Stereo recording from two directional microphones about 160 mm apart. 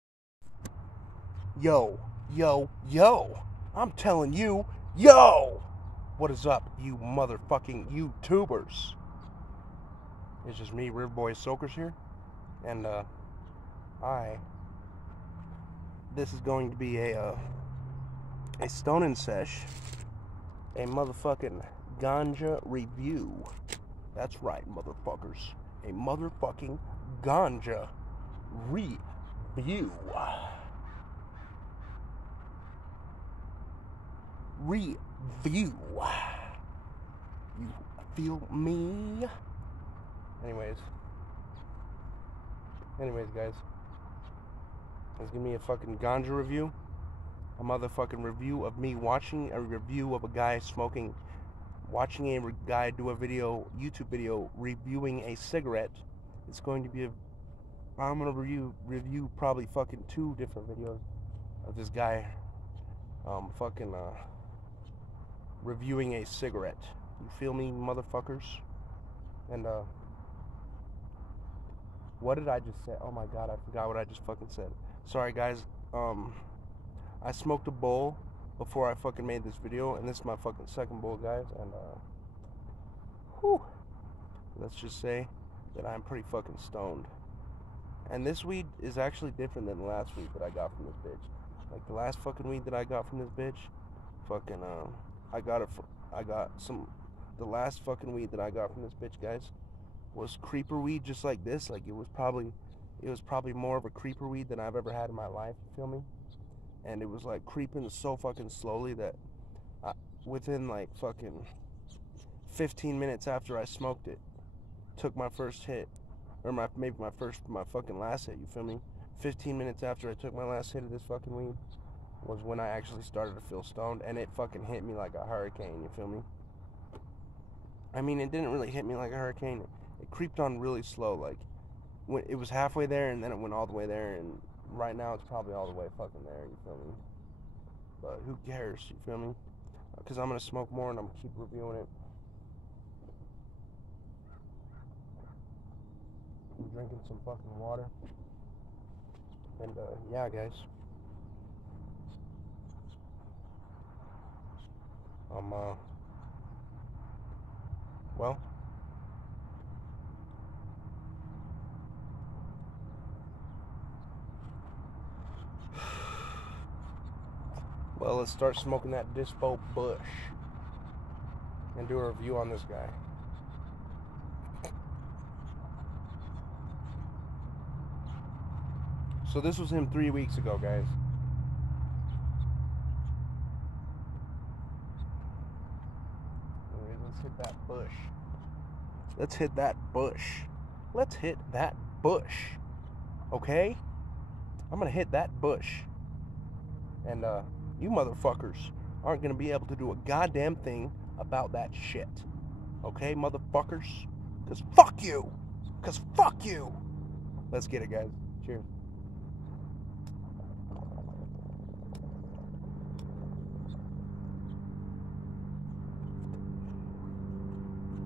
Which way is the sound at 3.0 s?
5° left (ahead or behind).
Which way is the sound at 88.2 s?
5° left (ahead or behind).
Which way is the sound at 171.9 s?
10° left (ahead or behind).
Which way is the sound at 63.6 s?
10° left (ahead or behind).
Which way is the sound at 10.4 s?
10° left (ahead or behind).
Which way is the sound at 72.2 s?
10° left (ahead or behind).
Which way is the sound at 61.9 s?
5° left (ahead or behind).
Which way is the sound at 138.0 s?
10° left (ahead or behind).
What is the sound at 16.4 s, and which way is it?
Speech, 5° left (ahead or behind).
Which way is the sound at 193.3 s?
5° left (ahead or behind).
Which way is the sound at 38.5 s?
10° left (ahead or behind).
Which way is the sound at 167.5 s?
5° left (ahead or behind).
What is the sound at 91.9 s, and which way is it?
Speech, 10° left (ahead or behind).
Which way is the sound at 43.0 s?
5° left (ahead or behind).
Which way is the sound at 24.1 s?
5° left (ahead or behind).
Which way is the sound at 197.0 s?
Centre (ahead or behind).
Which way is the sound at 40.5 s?
5° left (ahead or behind).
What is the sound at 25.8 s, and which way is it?
Speech, 5° left (ahead or behind).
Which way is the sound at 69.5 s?
10° left (ahead or behind).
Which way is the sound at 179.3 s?
Centre (ahead or behind).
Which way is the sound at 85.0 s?
5° left (ahead or behind).